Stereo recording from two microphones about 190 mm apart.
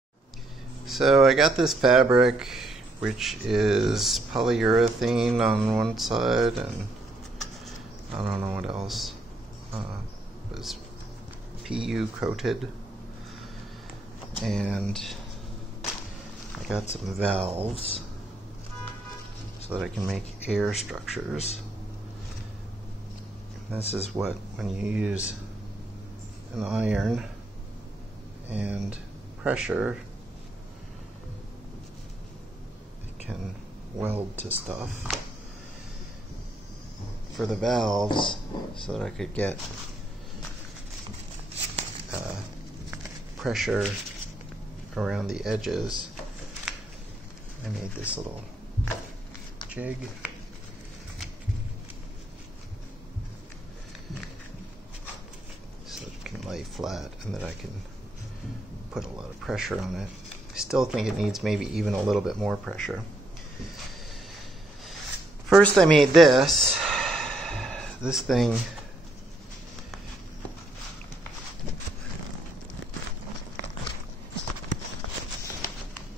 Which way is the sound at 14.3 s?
Centre (ahead or behind).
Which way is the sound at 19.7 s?
Centre (ahead or behind).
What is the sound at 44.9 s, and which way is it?
Speech, 5° right (ahead or behind).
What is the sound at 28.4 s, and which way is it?
Speech, 5° right (ahead or behind).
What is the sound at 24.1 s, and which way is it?
Speech, centre (ahead or behind).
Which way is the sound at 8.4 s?
10° right (ahead or behind).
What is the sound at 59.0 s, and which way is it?
Speech, 5° right (ahead or behind).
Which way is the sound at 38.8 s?
Centre (ahead or behind).